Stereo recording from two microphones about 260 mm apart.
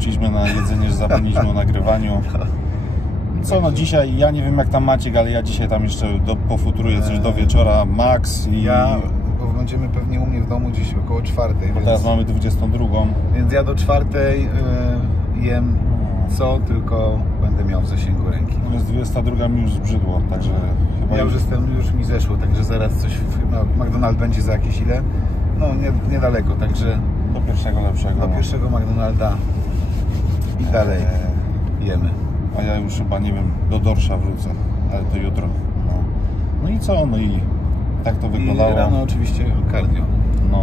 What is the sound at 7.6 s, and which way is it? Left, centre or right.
Speech, centre.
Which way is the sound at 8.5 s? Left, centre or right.
Centre.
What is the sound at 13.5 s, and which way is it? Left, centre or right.
Speech, centre.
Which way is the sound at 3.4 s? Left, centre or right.
Centre.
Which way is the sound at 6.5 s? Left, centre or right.
Left.